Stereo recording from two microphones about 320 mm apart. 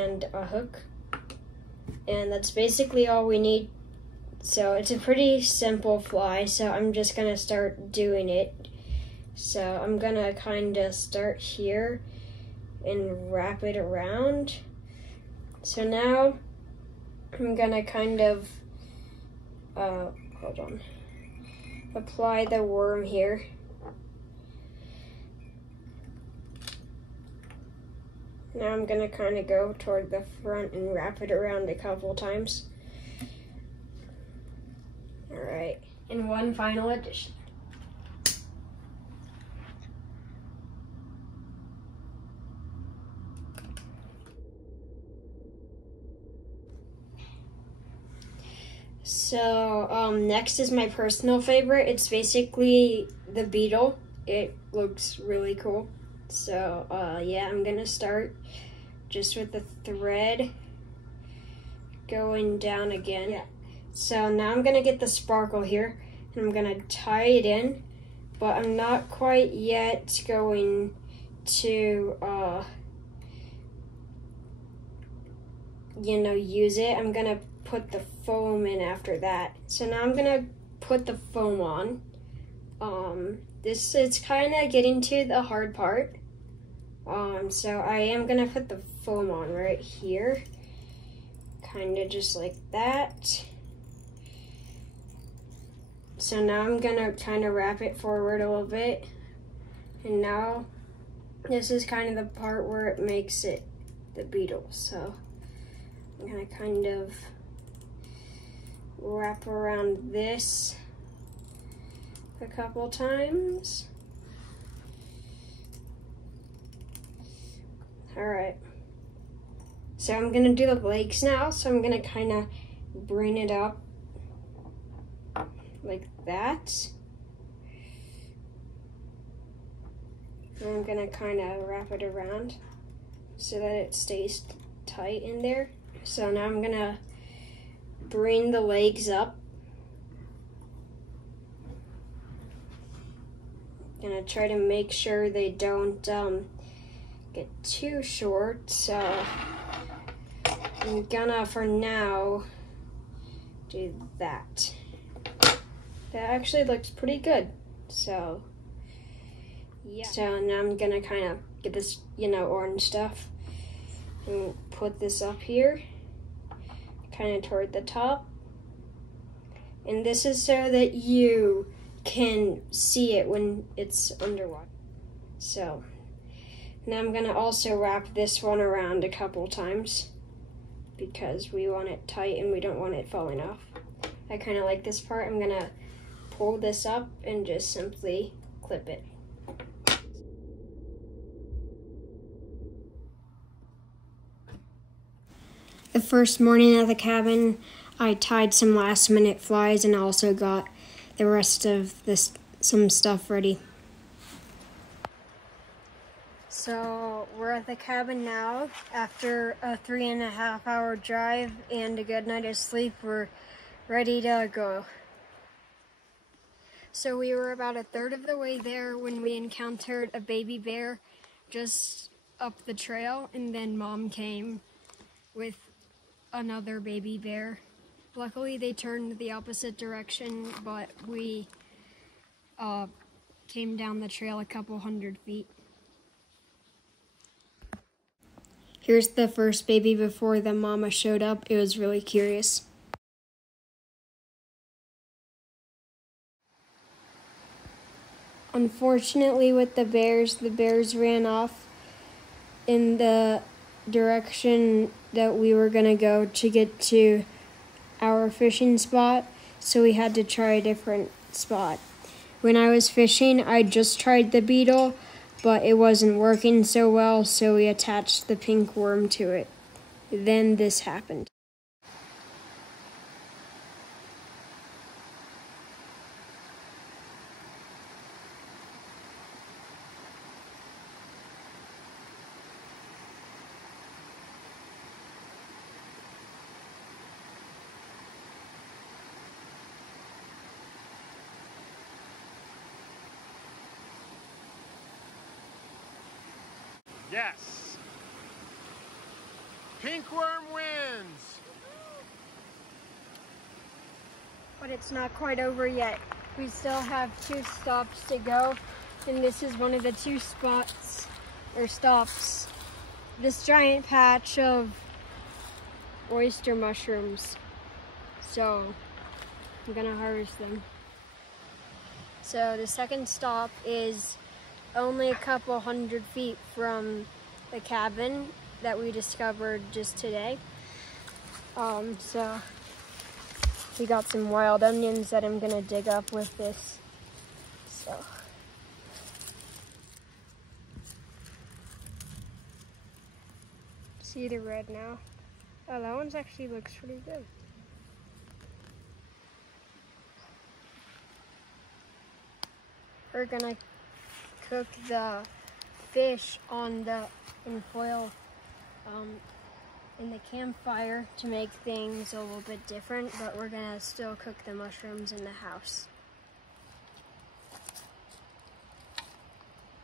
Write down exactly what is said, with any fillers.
and a hook. And that's basically all we need. So it's a pretty simple fly, so I'm just gonna start doing it. So I'm gonna kind of start here and wrap it around. So now I'm gonna kind of, uh, hold on, apply the worm here. Now I'm gonna kind of go toward the front and wrap it around a couple times. All right, and one final addition. So um, next is my personal favorite. It's basically the beetle. It looks really cool. So uh, yeah, I'm gonna start just with the thread going down again. Yeah. So now I'm gonna get the sparkle here and I'm gonna tie it in, but I'm not quite yet going to, uh, you know, use it. I'm gonna put the foam in after that. So now I'm gonna put the foam on. Um, this it's kind of getting to the hard part. Um, so I am gonna put the foam on right here, kind of just like that. So now I'm gonna kind of wrap it forward a little bit, and now this is kind of the part where it makes it the beetle. So I'm gonna kind of wrap around this a couple times. All right, so I'm gonna do the legs now. So I'm gonna kind of bring it up like that. And I'm gonna kind of wrap it around so that it stays tight in there. So now I'm gonna bring the legs up. Gonna try to make sure they don't um, get too short. So I'm gonna, for now, do that. That actually looks pretty good. So yeah. So now I'm gonna kind of get this, you know, orange stuff and put this up here, kind of toward the top. And this is so that you can see it when it's underwater. So now I'm gonna also wrap this one around a couple times because we want it tight and we don't want it falling off. I kind of like this part. I'm gonna pull this up and just simply clip it. The first morning at the cabin, I tied some last minute flies and also got the rest of this some stuff ready. So we're at the cabin now. After a three and a half hour drive and a good night of sleep, we're ready to go. So we were about a third of the way there when we encountered a baby bear just up the trail, and then Mom came with another baby bear. Luckily they turned the opposite direction, but we uh, came down the trail a couple hundred feet. Here's the first baby before the mama showed up. It was really curious. Unfortunately with the bears, the bears ran off in the direction that we were gonna go to get to our fishing spot, so we had to try a different spot. When I was fishing, I just tried the beetle, but it wasn't working so well, so we attached the pink worm to it. Then this happened. Yes. Pink worm wins. But it's not quite over yet. We still have two stops to go, and this is one of the two spots or stops. This giant patch of oyster mushrooms. So I'm gonna harvest them. So the second stop is only a couple hundred feet from the cabin that we discovered just today. Um, so we got some wild onions that I'm gonna dig up with this. So. See the red now? Oh, that one's actually looks pretty good. We're gonna cook the fish on the in foil um, in the campfire to make things a little bit different, but we're gonna still cook the mushrooms in the house.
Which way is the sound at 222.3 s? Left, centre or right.
Centre.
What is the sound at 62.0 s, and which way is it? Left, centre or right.
Speech, centre.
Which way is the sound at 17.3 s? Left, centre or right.
Centre.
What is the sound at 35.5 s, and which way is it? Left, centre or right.
Speech, centre.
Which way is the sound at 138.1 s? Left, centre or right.
Centre.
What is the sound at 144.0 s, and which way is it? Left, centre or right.
A woman's voice, centre.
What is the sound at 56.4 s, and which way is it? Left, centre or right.
Speech, centre.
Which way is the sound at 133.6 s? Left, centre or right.
Centre.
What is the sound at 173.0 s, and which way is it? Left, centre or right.
A woman's voice, centre.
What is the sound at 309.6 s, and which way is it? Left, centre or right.
Speech, left.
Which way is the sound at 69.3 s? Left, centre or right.
Centre.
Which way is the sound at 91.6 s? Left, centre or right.
Centre.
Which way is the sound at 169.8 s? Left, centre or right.
Centre.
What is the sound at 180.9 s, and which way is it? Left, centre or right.
A woman's voice, centre.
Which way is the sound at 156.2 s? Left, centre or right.
Centre.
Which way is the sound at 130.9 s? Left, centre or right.
Centre.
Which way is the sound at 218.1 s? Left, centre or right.
Centre.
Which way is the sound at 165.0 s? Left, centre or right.
Centre.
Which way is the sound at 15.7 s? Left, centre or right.
Centre.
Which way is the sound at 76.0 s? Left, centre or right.
Centre.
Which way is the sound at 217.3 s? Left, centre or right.
Centre.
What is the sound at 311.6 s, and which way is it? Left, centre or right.
Speech, left.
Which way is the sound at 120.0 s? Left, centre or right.
Centre.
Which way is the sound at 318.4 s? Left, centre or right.
Left.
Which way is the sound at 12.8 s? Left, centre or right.
Centre.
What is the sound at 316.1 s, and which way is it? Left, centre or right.
Speech, left.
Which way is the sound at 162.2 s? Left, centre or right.
Centre.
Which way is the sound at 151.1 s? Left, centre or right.
Centre.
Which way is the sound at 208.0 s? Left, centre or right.
Centre.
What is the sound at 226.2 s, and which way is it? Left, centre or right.
Speech, centre.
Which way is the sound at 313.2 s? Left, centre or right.
Left.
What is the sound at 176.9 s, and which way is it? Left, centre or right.
A woman's voice, centre.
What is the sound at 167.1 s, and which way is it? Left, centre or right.
A woman's voice, centre.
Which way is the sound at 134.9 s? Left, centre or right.
Centre.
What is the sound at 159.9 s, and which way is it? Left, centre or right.
A woman's voice, centre.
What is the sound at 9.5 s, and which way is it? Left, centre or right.
A woman's voice, centre.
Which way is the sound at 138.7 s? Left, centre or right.
Centre.